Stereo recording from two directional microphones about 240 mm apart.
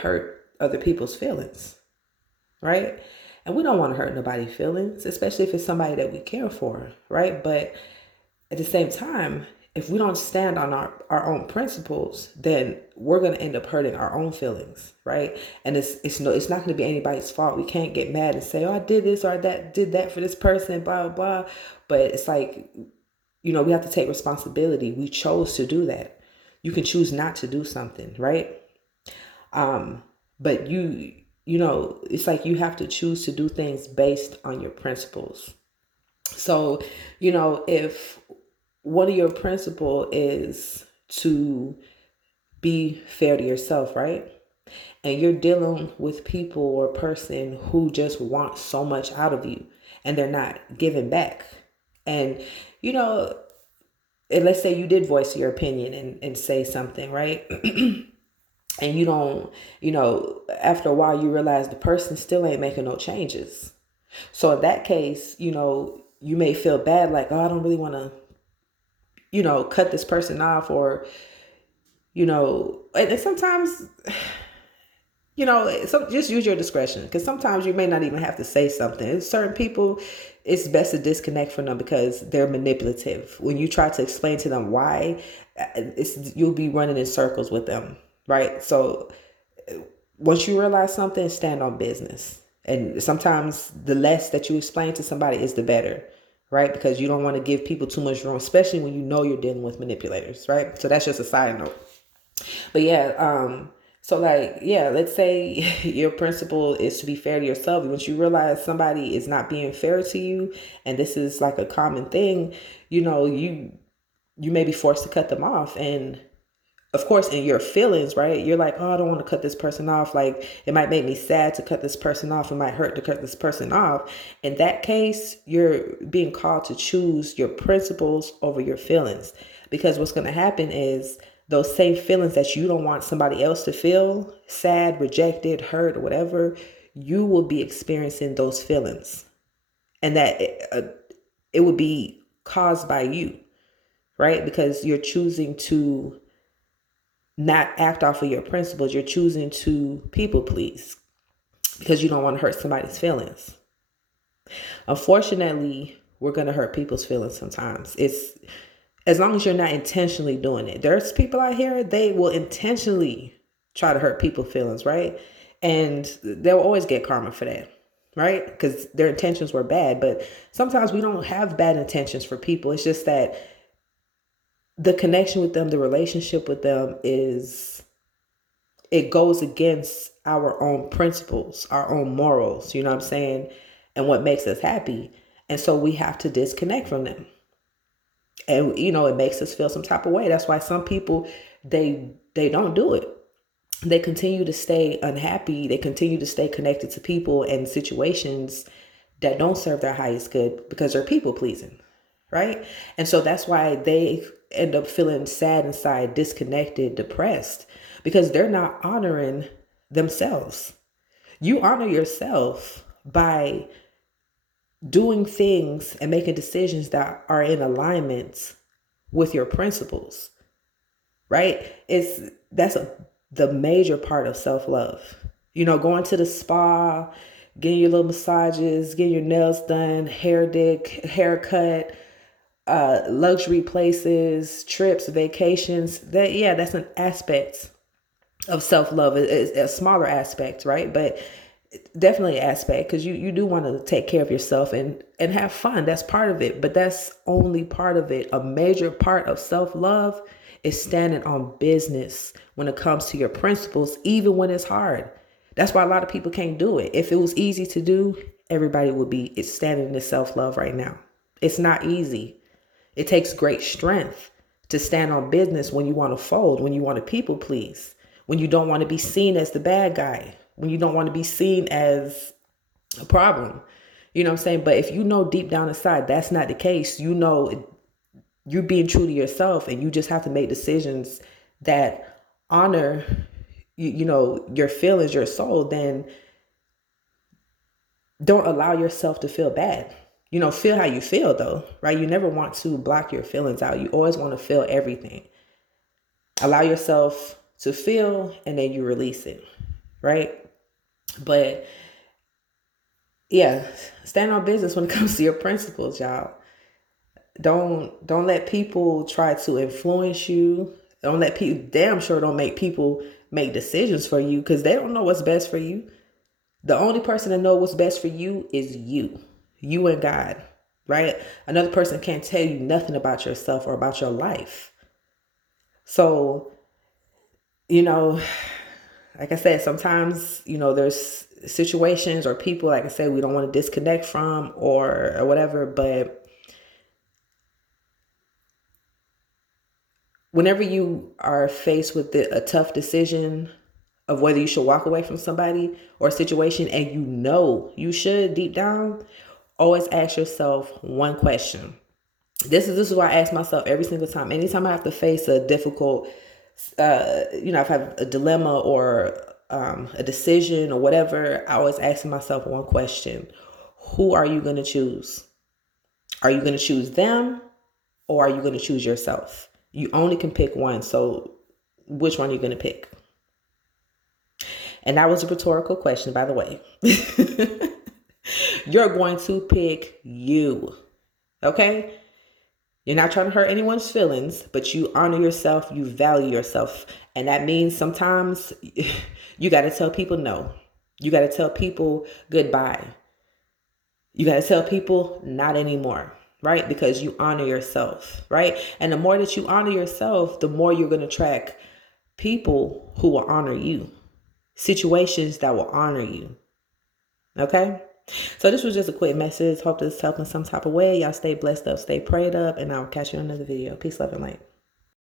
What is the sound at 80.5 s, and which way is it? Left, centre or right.
Speech, left.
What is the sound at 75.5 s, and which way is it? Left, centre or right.
Speech, left.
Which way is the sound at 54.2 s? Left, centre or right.
Left.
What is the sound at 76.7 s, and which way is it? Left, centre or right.
Speech, left.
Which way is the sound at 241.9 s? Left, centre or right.
Left.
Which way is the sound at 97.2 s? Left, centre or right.
Left.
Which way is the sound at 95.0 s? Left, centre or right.
Left.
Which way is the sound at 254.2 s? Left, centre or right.
Left.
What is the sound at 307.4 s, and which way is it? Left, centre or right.
Speech, left.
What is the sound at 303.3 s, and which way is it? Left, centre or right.
Speech, left.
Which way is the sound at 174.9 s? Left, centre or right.
Left.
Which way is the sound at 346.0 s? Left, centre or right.
Left.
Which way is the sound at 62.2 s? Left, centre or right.
Left.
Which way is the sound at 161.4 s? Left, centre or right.
Left.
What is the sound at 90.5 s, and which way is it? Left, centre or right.
Speech, left.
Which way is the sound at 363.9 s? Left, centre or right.
Left.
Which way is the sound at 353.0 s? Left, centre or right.
Left.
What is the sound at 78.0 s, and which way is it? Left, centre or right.
Speech, left.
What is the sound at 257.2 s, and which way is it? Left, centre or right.
Speech, left.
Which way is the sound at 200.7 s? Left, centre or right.
Left.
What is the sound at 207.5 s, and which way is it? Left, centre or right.
A woman's voice, left.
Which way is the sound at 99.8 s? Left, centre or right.
Left.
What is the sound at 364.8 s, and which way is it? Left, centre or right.
Speech, left.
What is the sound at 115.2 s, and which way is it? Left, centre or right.
Speech, left.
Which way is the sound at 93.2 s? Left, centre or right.
Left.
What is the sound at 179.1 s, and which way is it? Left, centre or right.
Speech, left.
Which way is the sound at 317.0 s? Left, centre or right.
Left.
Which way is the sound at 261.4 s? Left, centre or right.
Left.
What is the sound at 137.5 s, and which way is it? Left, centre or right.
Speech, left.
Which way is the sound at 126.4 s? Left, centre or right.
Left.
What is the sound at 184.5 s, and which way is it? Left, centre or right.
Speech, left.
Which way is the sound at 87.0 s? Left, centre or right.
Left.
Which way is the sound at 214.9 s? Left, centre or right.
Left.